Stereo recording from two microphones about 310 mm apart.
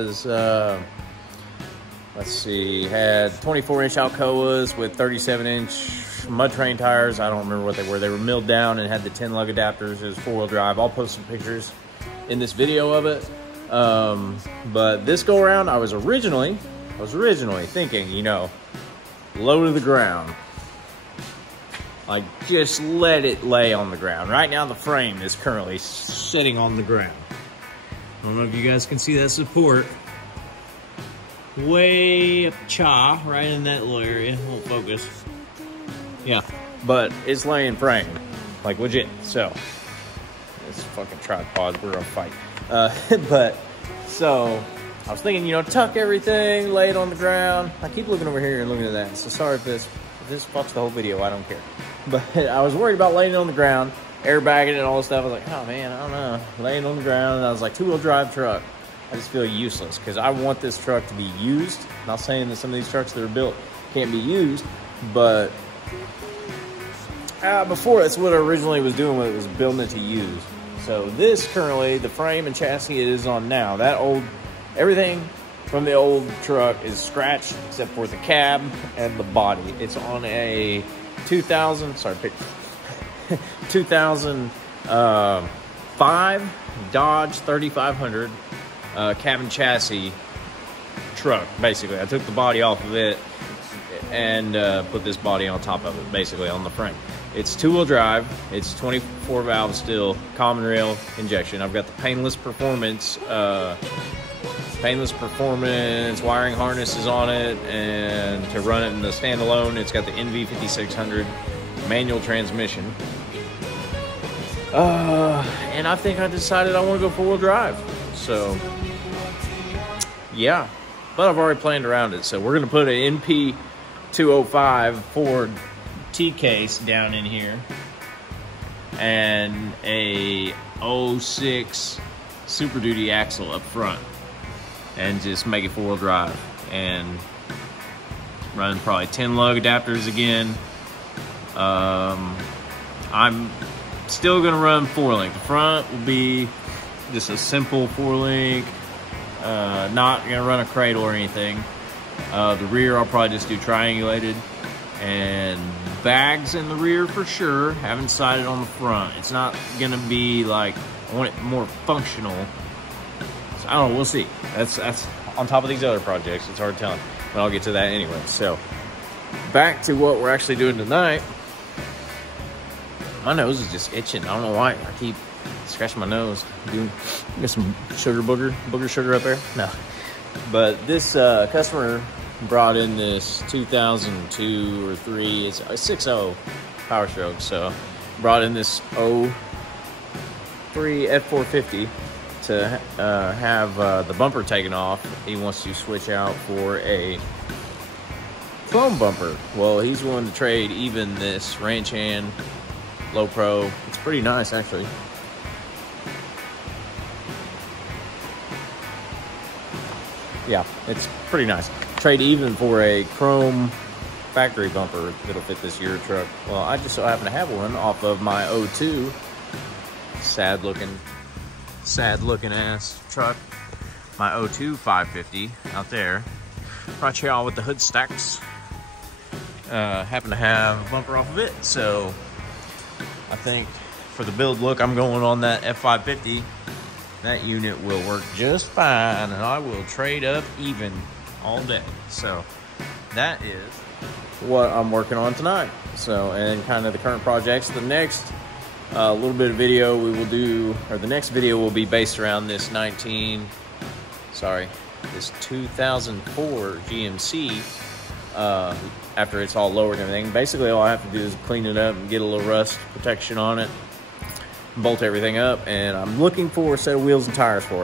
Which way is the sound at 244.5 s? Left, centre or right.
Centre.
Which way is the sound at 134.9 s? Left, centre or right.
Centre.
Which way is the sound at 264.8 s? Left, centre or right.
Centre.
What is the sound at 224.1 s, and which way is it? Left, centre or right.
Speech, centre.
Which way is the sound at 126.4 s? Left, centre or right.
Right.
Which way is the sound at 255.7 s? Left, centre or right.
Centre.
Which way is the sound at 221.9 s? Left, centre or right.
Centre.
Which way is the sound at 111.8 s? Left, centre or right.
Centre.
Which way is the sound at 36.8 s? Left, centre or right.
Centre.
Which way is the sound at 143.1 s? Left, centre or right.
Centre.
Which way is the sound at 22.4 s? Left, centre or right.
Centre.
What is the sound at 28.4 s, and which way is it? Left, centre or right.
Speech, left.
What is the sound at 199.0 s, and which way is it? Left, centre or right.
Speech, centre.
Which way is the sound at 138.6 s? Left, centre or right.
Centre.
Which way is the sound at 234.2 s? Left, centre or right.
Centre.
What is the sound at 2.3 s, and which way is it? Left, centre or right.
Speech, centre.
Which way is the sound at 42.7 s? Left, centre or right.
Centre.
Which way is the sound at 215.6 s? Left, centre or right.
Centre.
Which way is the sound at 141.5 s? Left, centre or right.
Centre.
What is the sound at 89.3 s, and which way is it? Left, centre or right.
Speech, centre.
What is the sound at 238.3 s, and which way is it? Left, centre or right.
Speech, centre.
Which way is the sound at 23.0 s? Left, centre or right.
Centre.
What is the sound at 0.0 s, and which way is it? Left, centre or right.
Speech, centre.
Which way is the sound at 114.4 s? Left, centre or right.
Centre.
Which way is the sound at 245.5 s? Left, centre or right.
Centre.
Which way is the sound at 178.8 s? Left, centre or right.
Centre.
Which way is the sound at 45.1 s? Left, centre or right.
Centre.